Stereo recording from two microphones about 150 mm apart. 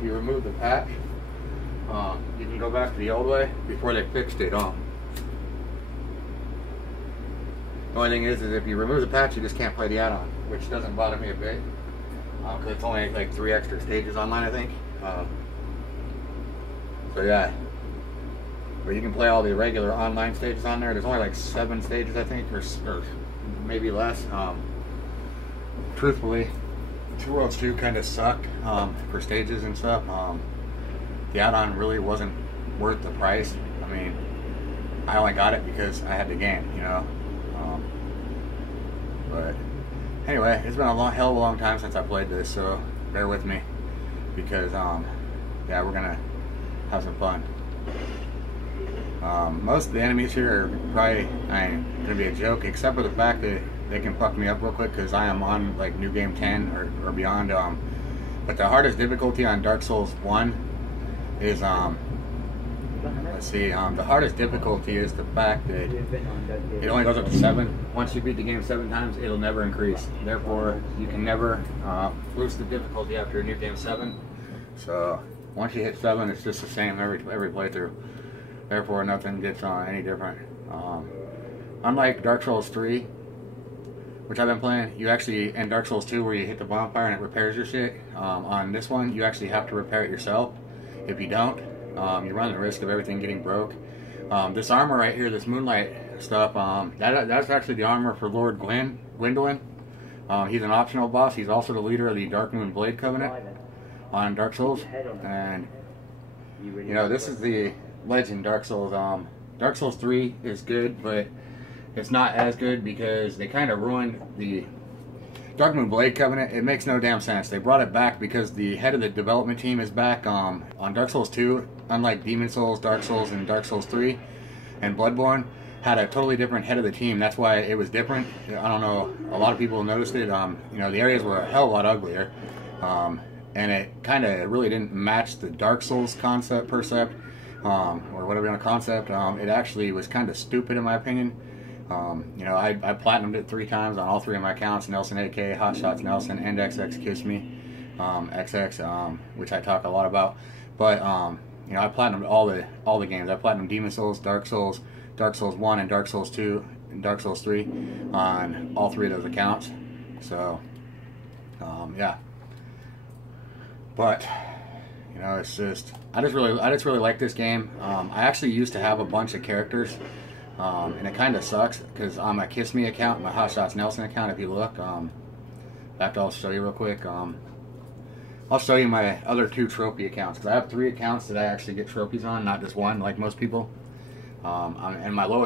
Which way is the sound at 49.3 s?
50° right (ahead or behind).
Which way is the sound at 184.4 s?
50° right (ahead or behind).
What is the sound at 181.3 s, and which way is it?
Speech, 55° right (ahead or behind).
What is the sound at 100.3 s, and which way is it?
Speech, 50° right (ahead or behind).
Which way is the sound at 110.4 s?
10° left (ahead or behind).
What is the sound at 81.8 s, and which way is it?
Speech, 50° right (ahead or behind).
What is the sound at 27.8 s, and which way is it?
Speech, 70° right (ahead or behind).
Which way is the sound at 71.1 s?
Centre (ahead or behind).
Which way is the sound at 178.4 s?
60° right (ahead or behind).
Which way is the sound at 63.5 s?
50° right (ahead or behind).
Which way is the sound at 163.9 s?
60° right (ahead or behind).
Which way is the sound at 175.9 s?
55° right (ahead or behind).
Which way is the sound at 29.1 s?
55° right (ahead or behind).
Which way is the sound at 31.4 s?
55° right (ahead or behind).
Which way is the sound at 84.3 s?
50° right (ahead or behind).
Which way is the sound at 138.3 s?
55° right (ahead or behind).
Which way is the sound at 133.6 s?
55° right (ahead or behind).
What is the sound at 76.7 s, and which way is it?
Speech, 60° right (ahead or behind).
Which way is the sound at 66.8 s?
45° right (ahead or behind).